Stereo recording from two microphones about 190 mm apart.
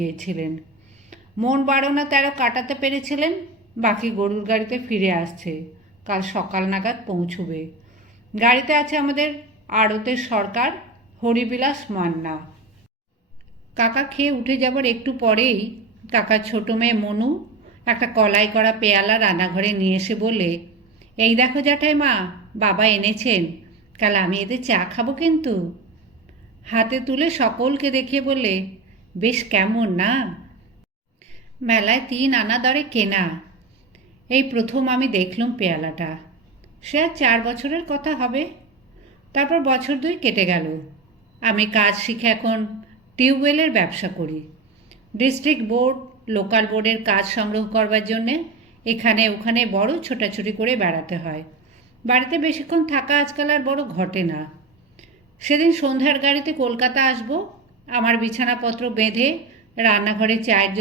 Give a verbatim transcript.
গিয়েছিলেন। মন বারো না তেরো কাটাতে পেরেছিলেন, বাকি গরুর গাড়িতে ফিরে আসছে, কাল সকাল নাগাদ পৌঁছবে। গাড়িতে আছে আমাদের আড়তের সরকার হরিবিলাস মান্না। কাকা খেয়ে উঠে যাবার একটু পরেই কাকার ছোটো মেয়ে মনু একটা কলাই করা পেয়ালা রান্নাঘরে নিয়ে এসে বলে, এই দেখো জ্যাঠাইমা, বাবা এনেছেন, কাল আমি এতে চা খাবো কিন্তু। হাতে তুলে সকলকে দেখিয়ে বললে, বেশ কেমন না, মেলায় তিন আনা দরে কেনা, এই প্রথম আমি দেখলুম পেয়ালাটা। সে আর চার বছরের কথা হবে। তারপর বছর দুই কেটে গেল। আমি কাজ শিখে এখন টিউবওয়েলের ব্যবসা করি। ডিস্ট্রিক্ট বোর্ড, লোকাল বোর্ডের কাজ সংগ্রহ করবার জন্যে এখানে ওখানে বড় ছোটাছুটি করে বেড়াতে হয়। বাড়িতে বেশিক্ষণ থাকা আজকাল আর বড় ঘটে না। সেদিন সন্ধ্যার গাড়িতে কলকাতা আসব। আমার বিছানাপত্র বেঁধে রান্নাঘরে চায়ের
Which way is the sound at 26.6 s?
35° right (ahead or behind).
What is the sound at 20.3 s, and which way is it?
A woman's voice, 35° right (ahead or behind).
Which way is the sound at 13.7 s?
35° right (ahead or behind).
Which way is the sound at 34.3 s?
35° right (ahead or behind).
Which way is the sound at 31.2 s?
35° right (ahead or behind).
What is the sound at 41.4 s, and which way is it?
A woman's voice, 35° right (ahead or behind).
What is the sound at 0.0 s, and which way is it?
A woman's voice, 45° right (ahead or behind).